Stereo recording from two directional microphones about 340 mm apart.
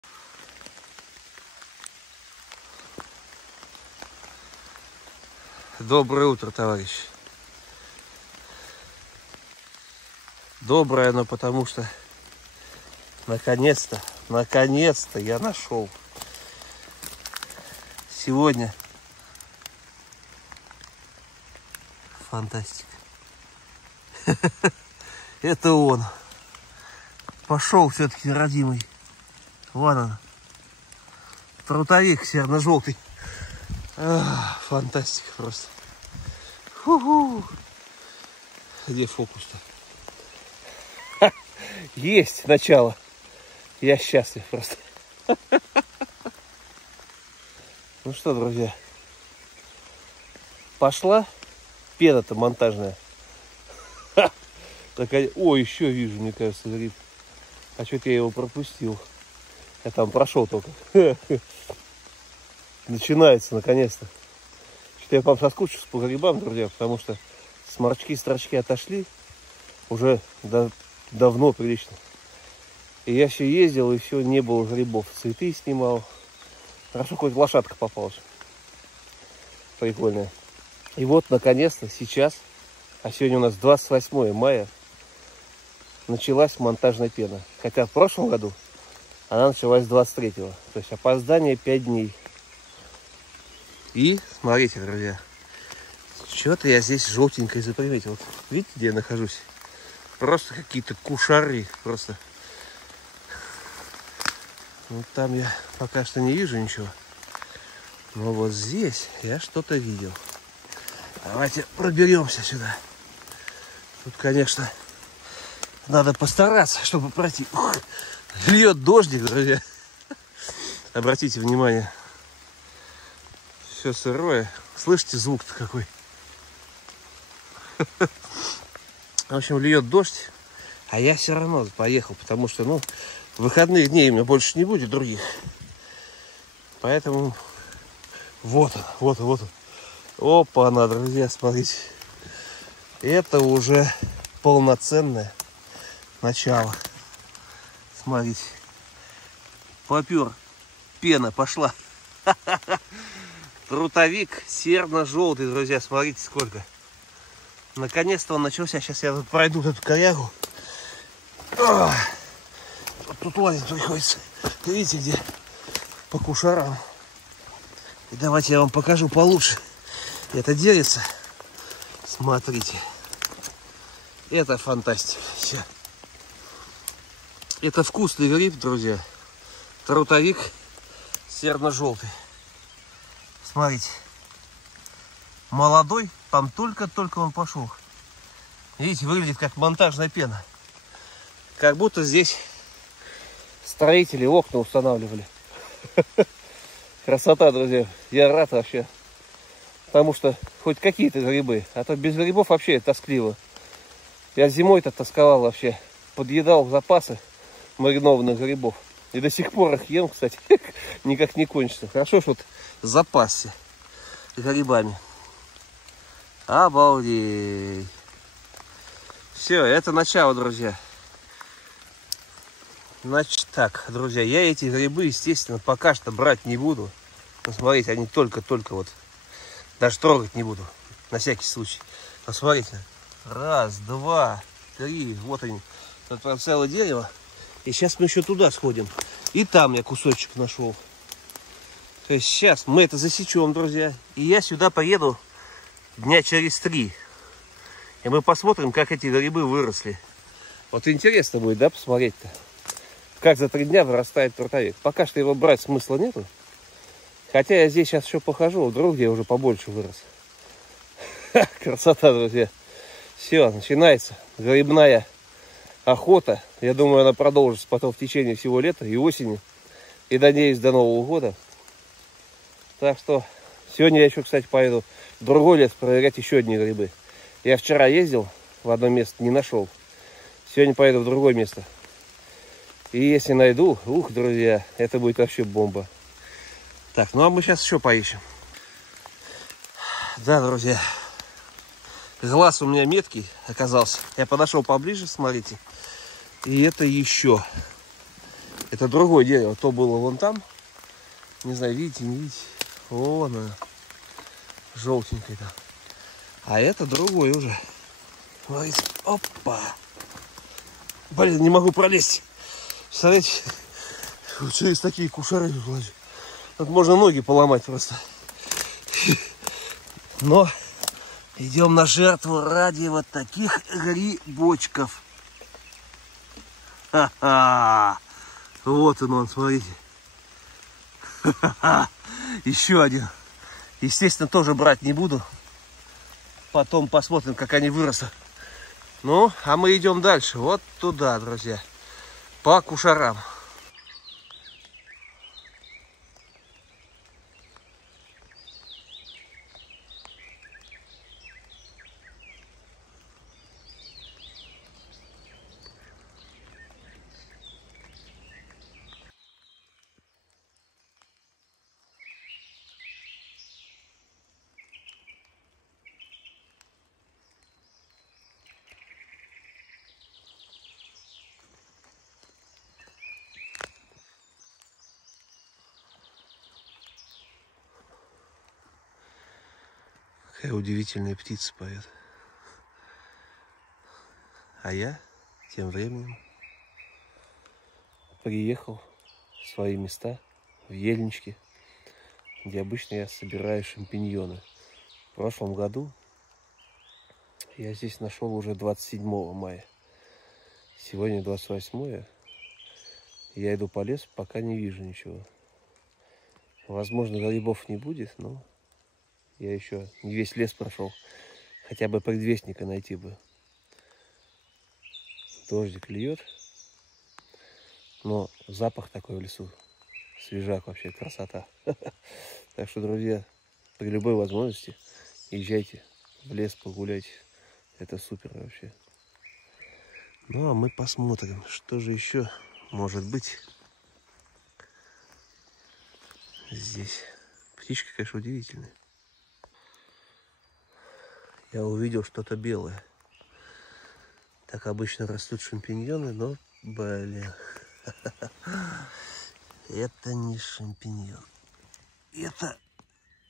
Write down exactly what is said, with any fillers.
Доброе утро, товарищи. Доброе оно, потому что наконец-то, наконец-то я нашел. Сегодня фантастика. Это он. Пошел все-таки родимый. Вон он. Трутовик серно-желтый. Фантастика просто. Ху-ху. Где фокус-то? Есть начало. Я счастлив просто. Ну что, друзья, пошла пена-то монтажная. Такая... О, еще вижу, мне кажется, гриб. А что-то я его пропустил. Я там прошел только. Начинается наконец-то. Что-то я, по-моему, соскучился по грибам, друзья, потому что сморчки-строчки отошли уже до... давно прилично. И я еще ездил, и все, не было грибов. Цветы снимал. Хорошо, хоть лошадка попалась. Прикольная. И вот, наконец-то, сейчас, а сегодня у нас двадцать восьмое мая, началась монтажная пена. Хотя в прошлом году она началась двадцать третьего. То есть опоздание пять дней. И, смотрите, друзья, что-то я здесь желтенькое заприметил. Вот, видите, где я нахожусь? Просто какие-то кушары. Просто. Вот там я пока что не вижу ничего. Но вот здесь я что-то видел. Давайте проберемся сюда. Тут, конечно, надо постараться, чтобы пройти. Ух, льет дождик, друзья. Обратите внимание. Все сырое. Слышите, звук-то какой? В общем, льет дождь. А я все равно поехал, потому что, ну, выходных дней у меня больше не будет других. Поэтому вот он, вот он, вот он. Опа-на, друзья, смотрите. Это уже полноценное начало. Смотрите. Попер. Пена пошла. Трутовик серно-желтый, друзья. Смотрите, сколько. Наконец-то он начался. Сейчас я тут пройду эту корягу. О, тут лазить приходится. Видите, где? По кушарам. И давайте я вам покажу получше. Это деревце. Смотрите. Это фантастика. Все. Это вкусный гриб, друзья. Трутовик серно-желтый. Смотрите. Молодой. Там только-только он пошел. Видите, выглядит как монтажная пена. Как будто здесь строители окна устанавливали. Красота, друзья. Я рад вообще. Потому что хоть какие-то грибы. А то без грибов вообще тоскливо. Я зимой-то тосковал вообще. Подъедал запасы маринованных грибов. И до сих пор их ем, кстати. Никак не кончится. Хорошо, что вот запасся грибами. Обалдеть. Все, это начало, друзья. Значит так, друзья, я эти грибы, естественно, пока что брать не буду. Посмотрите, они только-только вот. Даже трогать не буду. На всякий случай. Посмотрите. Раз, два, три. Вот они. Тут целое дерево. И сейчас мы еще туда сходим. И там я кусочек нашел. То есть сейчас мы это засечем, друзья. И я сюда поеду дня через три. И мы посмотрим, как эти грибы выросли. Вот интересно будет, да, посмотреть-то. Как за три дня вырастает кротовик. Пока что его брать смысла нету. Хотя я здесь сейчас еще похожу. Вдруг я уже побольше вырос. Красота, друзья. Все, начинается грибная охота. Я думаю, она продолжится потом в течение всего лета и осени. И, надеюсь, до Нового года. Так что сегодня я еще, кстати, поеду в другой лес проверять еще одни грибы. Я вчера ездил в одно место, не нашел. Сегодня поеду в другое место. И если найду, ух, друзья, это будет вообще бомба. Так, ну а мы сейчас еще поищем. Да, друзья. Глаз у меня меткий оказался. Я подошел поближе, смотрите. И это еще. Это другое дерево. То было вон там. Не знаю, видите, не видите. Вон она. Желтенькая там. А это другой уже. Смотрите. Опа. Блин, не могу пролезть. Смотрите. Через такие кушары. Тут можно ноги поломать просто. Но идем на жертву ради вот таких грибочков. Ха-ха. Вот он, он, смотрите. Ха-ха. Еще один. Естественно, тоже брать не буду. Потом посмотрим, как они вырастут. Ну, а мы идем дальше. Вот туда, друзья. По кушарам. Какая удивительная птица поет. А я тем временем приехал в свои места, в ельнички, где обычно я собираю шампиньоны. В прошлом году я здесь нашел уже двадцать седьмого мая. Сегодня двадцать восьмое. Я иду по лесу, пока не вижу ничего. Возможно, грибов не будет, но я еще не весь лес прошел. Хотя бы предвестника найти бы. Дождик льет. Но запах такой в лесу. Свежак вообще, красота. Так что, друзья, при любой возможности езжайте в лес, погуляйте. Это супер вообще. Ну, а мы посмотрим, что же еще может быть здесь. Птичка, конечно, удивительная. Я увидел что-то белое. Так обычно растут шампиньоны, но, блин, это не шампиньон. Это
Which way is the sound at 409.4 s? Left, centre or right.
Centre.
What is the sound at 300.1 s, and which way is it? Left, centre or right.
Speech, centre.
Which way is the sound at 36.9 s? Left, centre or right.
Centre.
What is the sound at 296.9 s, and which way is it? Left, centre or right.
Speech, centre.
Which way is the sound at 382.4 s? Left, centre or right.
Centre.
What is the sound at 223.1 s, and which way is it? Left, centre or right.
Speech, centre.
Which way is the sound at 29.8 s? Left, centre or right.
Left.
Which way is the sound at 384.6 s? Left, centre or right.
Centre.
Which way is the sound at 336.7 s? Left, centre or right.
Centre.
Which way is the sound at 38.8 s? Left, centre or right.
Centre.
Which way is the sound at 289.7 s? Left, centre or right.
Centre.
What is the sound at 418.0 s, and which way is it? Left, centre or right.
Speech, centre.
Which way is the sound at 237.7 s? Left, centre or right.
Left.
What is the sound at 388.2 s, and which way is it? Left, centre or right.
Speech, centre.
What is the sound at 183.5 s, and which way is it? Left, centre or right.
A man's voice, centre.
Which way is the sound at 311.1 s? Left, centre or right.
Centre.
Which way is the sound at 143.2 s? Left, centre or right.
Centre.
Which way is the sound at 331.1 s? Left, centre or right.
Centre.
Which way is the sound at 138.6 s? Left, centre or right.
Centre.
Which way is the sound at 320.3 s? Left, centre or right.
Centre.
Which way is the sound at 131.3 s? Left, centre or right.
Left.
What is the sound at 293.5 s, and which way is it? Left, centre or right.
Speech, centre.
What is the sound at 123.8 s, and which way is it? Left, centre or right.
Speech, centre.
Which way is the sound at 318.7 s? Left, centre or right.
Left.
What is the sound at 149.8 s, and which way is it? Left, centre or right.
Speech, centre.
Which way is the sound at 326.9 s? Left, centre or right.
Centre.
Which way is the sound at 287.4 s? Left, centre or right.
Centre.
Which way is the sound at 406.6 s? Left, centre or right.
Centre.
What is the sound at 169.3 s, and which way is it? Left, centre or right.
A man's voice, centre.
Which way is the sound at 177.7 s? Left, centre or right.
Centre.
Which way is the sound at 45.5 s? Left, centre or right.
Left.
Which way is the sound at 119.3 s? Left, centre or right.
Centre.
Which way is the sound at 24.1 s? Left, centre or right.
Centre.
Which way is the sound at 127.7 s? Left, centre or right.
Centre.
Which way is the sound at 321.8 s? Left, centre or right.
Centre.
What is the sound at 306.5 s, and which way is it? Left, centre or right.
Speech, left.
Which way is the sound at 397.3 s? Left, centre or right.
Centre.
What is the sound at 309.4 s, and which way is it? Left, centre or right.
Speech, centre.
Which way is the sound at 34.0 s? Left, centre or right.
Centre.